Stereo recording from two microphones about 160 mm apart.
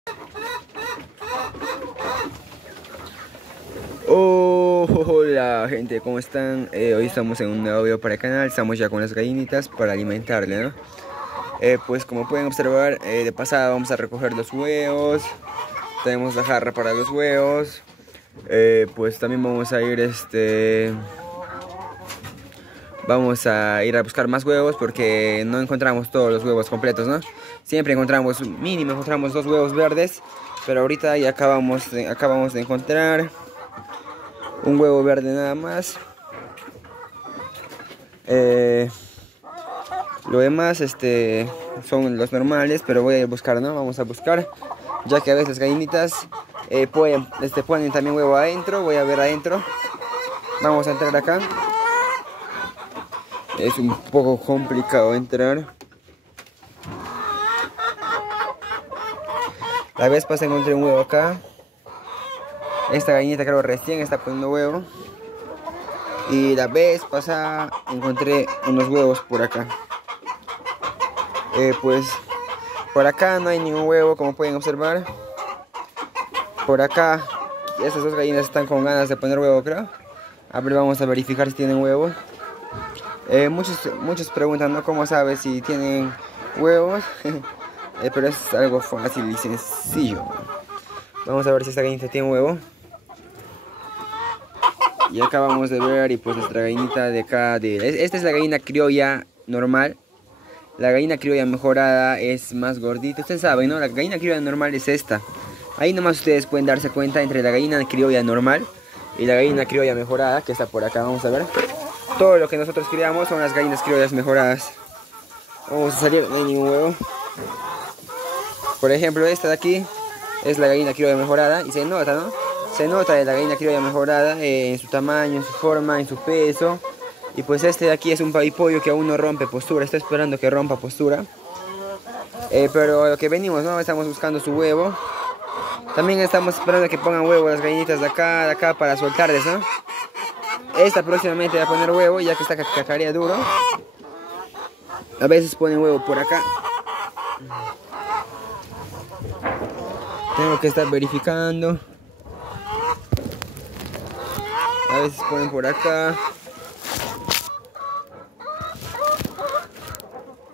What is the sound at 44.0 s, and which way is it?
Speech, 10° left (ahead or behind).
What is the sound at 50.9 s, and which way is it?
Speech, 20° right (ahead or behind).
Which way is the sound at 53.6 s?
30° left (ahead or behind).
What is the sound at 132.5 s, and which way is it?
Speech, 5° right (ahead or behind).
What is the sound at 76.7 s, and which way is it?
Speech, centre (ahead or behind).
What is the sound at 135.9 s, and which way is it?
Speech, centre (ahead or behind).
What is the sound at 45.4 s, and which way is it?
Speech, 10° right (ahead or behind).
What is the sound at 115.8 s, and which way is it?
Speech, 35° left (ahead or behind).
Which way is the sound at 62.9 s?
5° left (ahead or behind).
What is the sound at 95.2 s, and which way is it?
Speech, 5° right (ahead or behind).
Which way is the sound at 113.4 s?
5° right (ahead or behind).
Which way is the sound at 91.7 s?
10° left (ahead or behind).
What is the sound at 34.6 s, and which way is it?
Speech, 5° right (ahead or behind).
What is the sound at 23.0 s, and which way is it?
Speech, 5° left (ahead or behind).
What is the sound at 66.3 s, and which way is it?
Speech, centre (ahead or behind).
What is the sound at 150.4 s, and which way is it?
Speech, 15° left (ahead or behind).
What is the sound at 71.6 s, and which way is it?
Speech, 25° right (ahead or behind).